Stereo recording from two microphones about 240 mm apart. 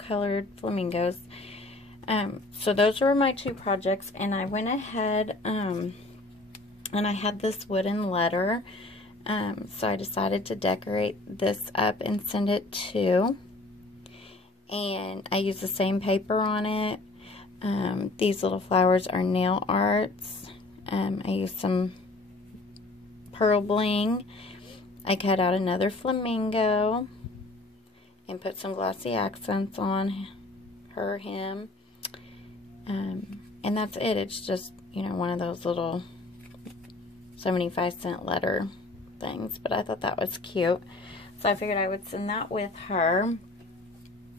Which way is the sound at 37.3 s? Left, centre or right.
Left.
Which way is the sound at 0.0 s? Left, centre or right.
Left.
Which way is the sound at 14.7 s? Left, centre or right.
Left.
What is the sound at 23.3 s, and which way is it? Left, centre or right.
Speech, left.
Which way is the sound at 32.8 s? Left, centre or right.
Left.